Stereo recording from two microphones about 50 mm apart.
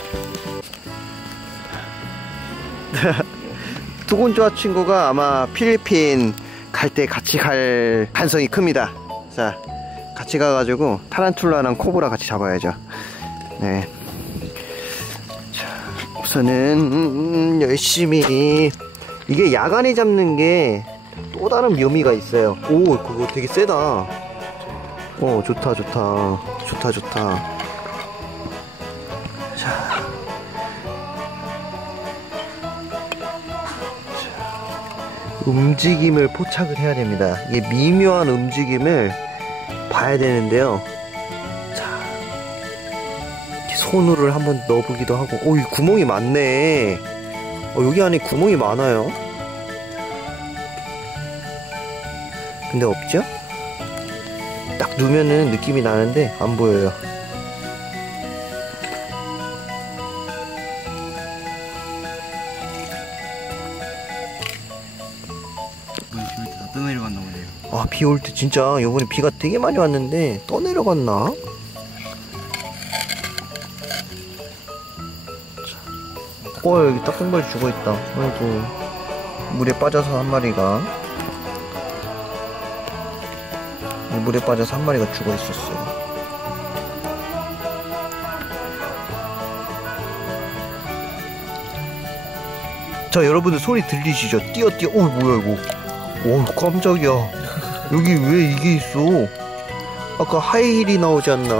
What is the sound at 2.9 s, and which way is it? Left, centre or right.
Music, centre.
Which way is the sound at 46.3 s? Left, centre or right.
Right.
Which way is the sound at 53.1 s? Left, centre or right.
Right.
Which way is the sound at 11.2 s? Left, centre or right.
Left.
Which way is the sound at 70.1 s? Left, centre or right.
Centre.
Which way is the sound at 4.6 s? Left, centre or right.
Centre.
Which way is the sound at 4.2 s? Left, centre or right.
Right.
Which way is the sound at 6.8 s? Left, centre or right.
Left.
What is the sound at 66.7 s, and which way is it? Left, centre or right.
Cricket, centre.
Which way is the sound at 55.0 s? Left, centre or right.
Right.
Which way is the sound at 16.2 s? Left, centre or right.
Left.